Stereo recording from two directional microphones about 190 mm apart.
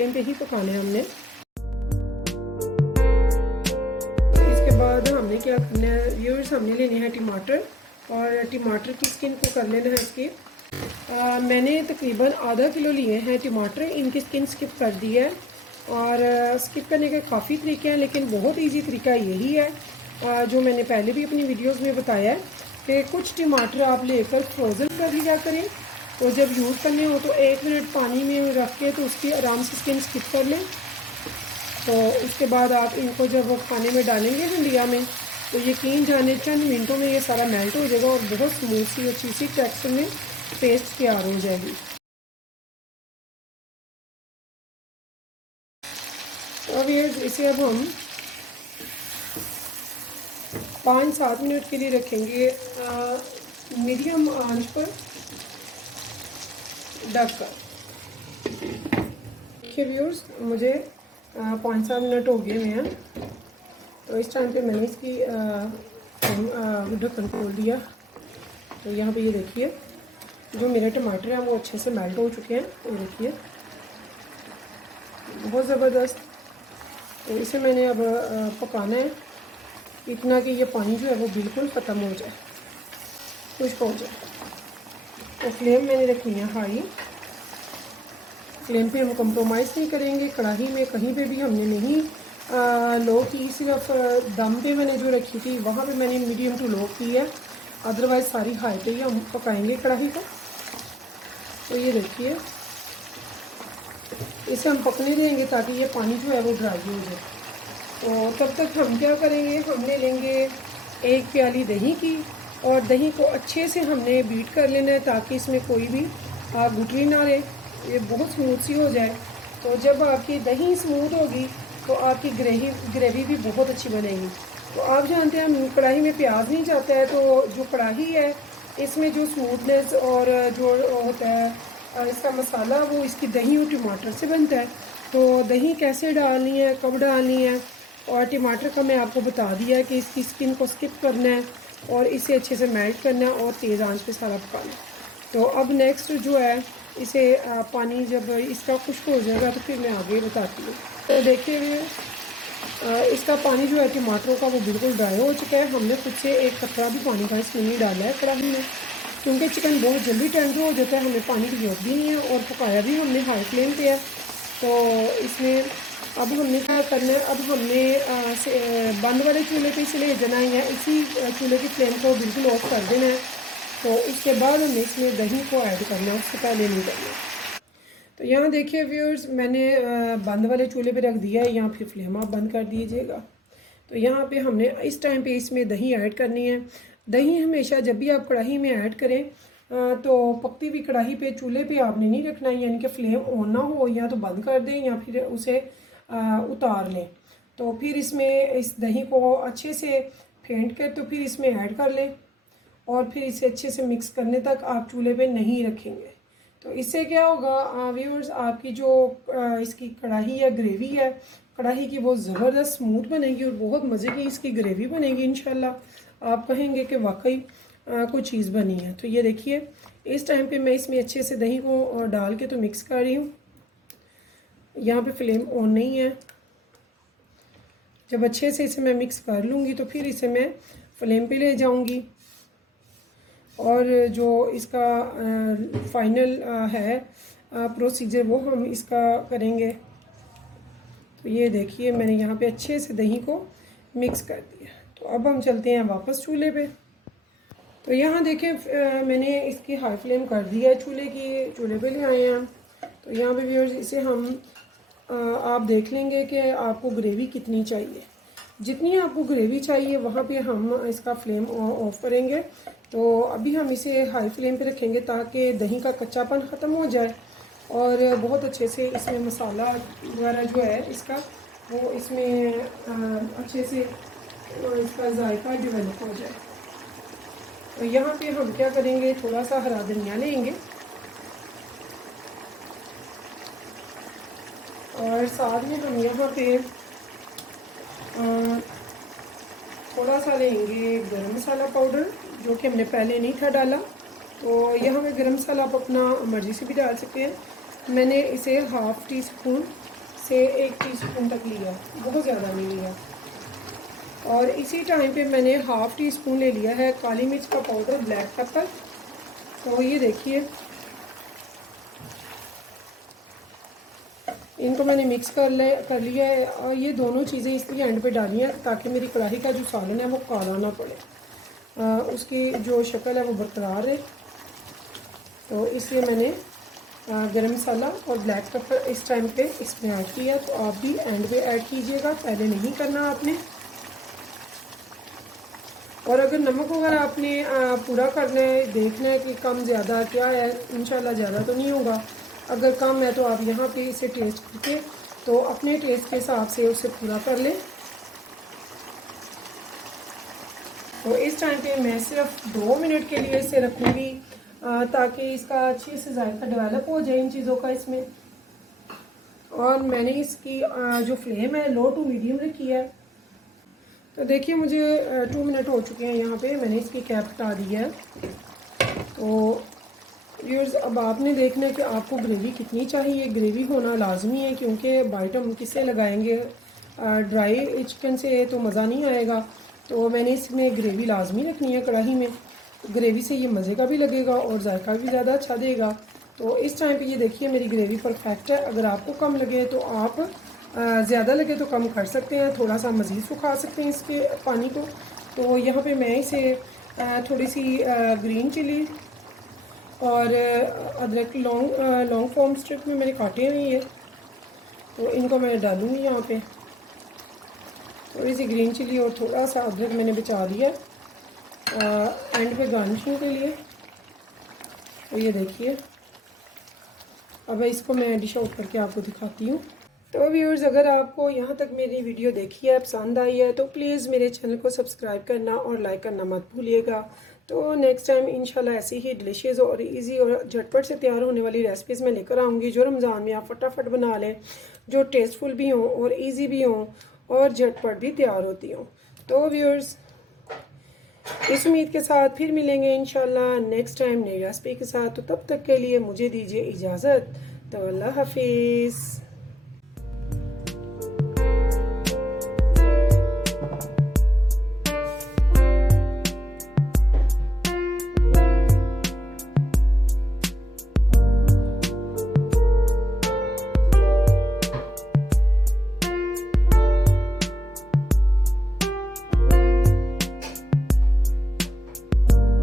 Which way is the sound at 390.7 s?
15° left (ahead or behind).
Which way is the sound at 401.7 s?
35° left (ahead or behind).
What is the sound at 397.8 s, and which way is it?
A woman's voice, 40° left (ahead or behind).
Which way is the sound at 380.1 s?
15° left (ahead or behind).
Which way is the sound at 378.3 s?
35° left (ahead or behind).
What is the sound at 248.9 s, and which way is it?
A woman's voice, 40° left (ahead or behind).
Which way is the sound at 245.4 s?
35° left (ahead or behind).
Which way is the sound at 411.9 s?
35° left (ahead or behind).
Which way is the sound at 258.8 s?
20° left (ahead or behind).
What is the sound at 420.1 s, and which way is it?
Speech, 40° left (ahead or behind).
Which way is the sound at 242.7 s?
40° left (ahead or behind).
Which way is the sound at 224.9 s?
35° left (ahead or behind).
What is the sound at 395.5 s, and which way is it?
A woman's voice, 35° left (ahead or behind).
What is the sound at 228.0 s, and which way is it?
A woman's voice, 40° left (ahead or behind).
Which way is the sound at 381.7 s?
30° left (ahead or behind).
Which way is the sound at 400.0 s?
35° left (ahead or behind).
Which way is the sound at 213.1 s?
55° left (ahead or behind).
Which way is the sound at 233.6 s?
40° left (ahead or behind).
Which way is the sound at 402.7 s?
35° left (ahead or behind).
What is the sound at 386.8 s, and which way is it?
A woman's voice, 20° left (ahead or behind).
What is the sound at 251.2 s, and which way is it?
A woman's voice, 15° left (ahead or behind).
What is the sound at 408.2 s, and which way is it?
Speech, 35° left (ahead or behind).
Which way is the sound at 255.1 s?
20° left (ahead or behind).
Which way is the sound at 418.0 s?
35° left (ahead or behind).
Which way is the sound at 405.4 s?
35° left (ahead or behind).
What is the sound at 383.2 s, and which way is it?
A woman's voice, 30° left (ahead or behind).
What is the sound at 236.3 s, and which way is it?
A woman's voice, 40° left (ahead or behind).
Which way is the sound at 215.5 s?
45° left (ahead or behind).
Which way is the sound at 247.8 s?
55° left (ahead or behind).